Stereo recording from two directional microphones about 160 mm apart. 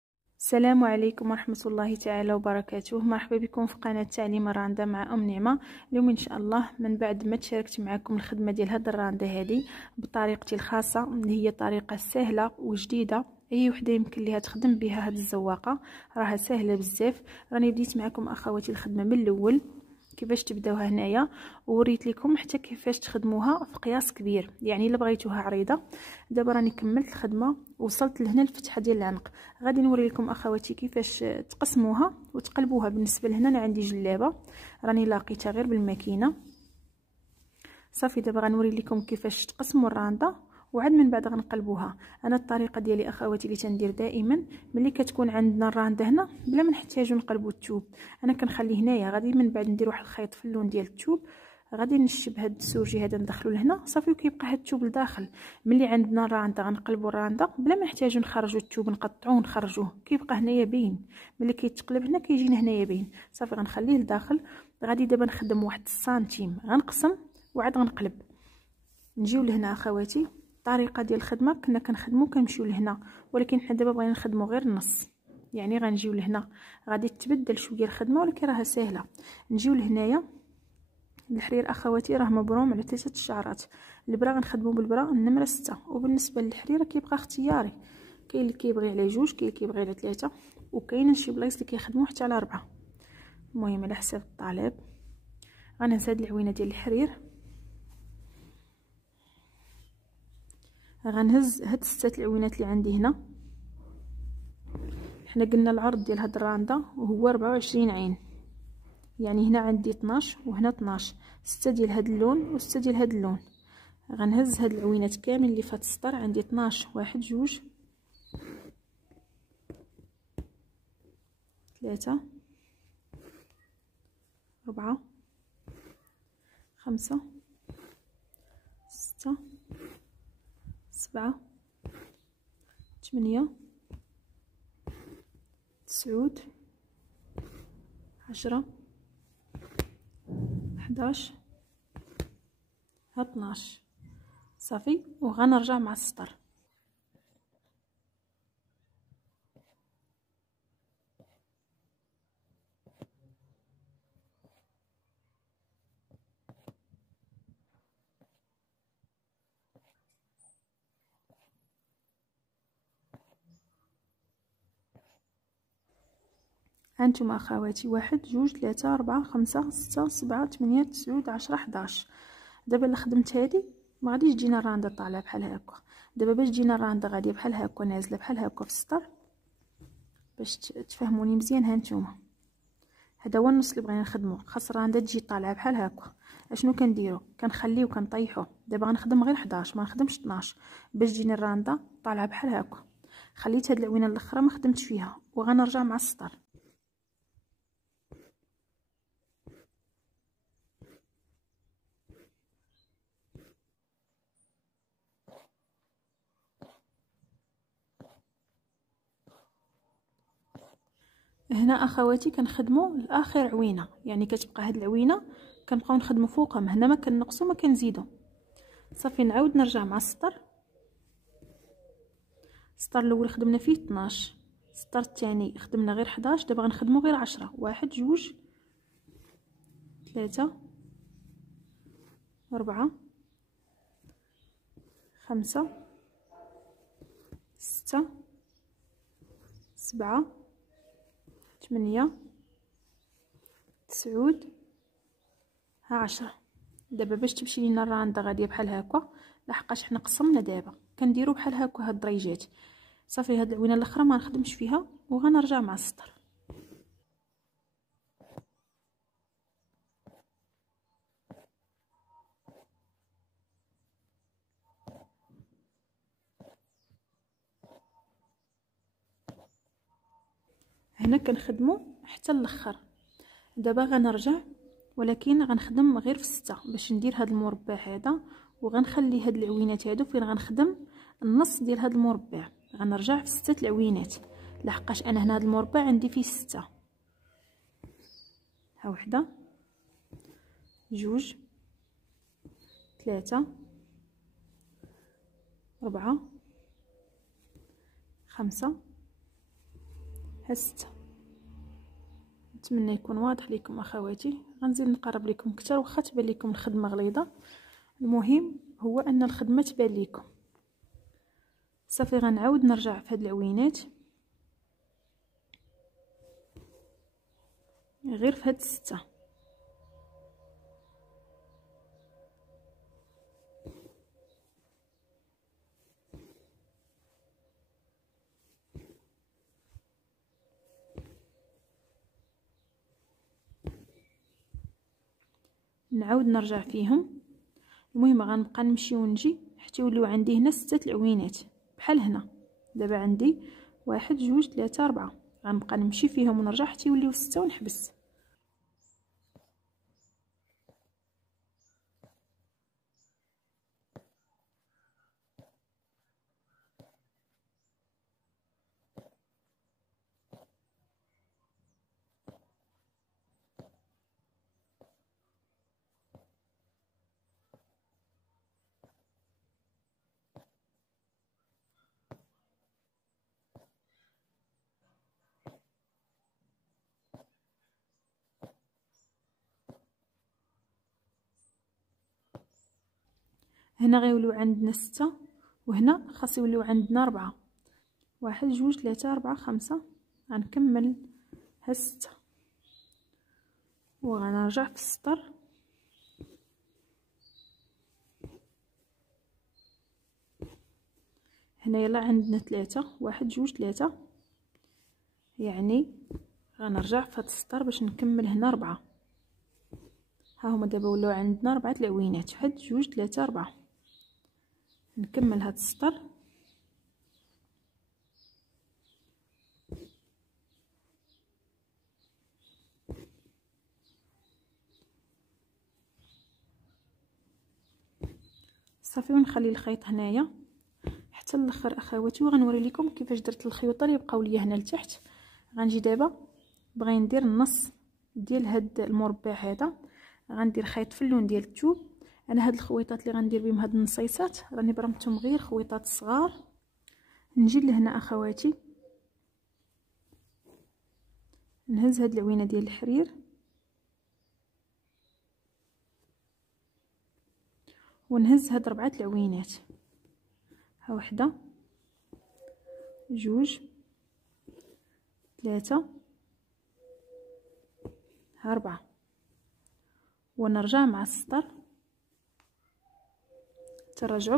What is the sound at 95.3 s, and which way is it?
A woman's voice, 15° right (ahead or behind).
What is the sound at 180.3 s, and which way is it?
Speech, 25° right (ahead or behind).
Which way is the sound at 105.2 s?
30° right (ahead or behind).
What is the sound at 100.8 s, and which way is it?
Speech, 25° right (ahead or behind).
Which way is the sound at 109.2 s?
25° right (ahead or behind).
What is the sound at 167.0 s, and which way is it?
Speech, 25° right (ahead or behind).